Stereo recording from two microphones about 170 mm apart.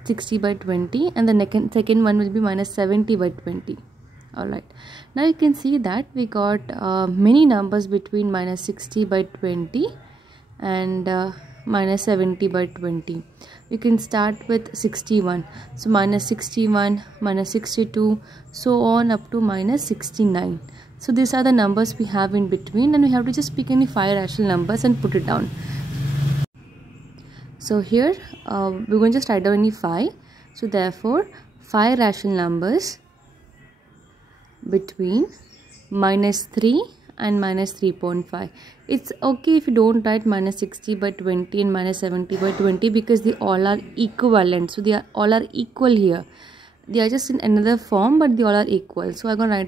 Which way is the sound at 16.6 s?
25° right (ahead or behind).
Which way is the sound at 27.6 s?
25° right (ahead or behind).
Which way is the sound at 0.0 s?
30° right (ahead or behind).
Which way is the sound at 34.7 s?
20° right (ahead or behind).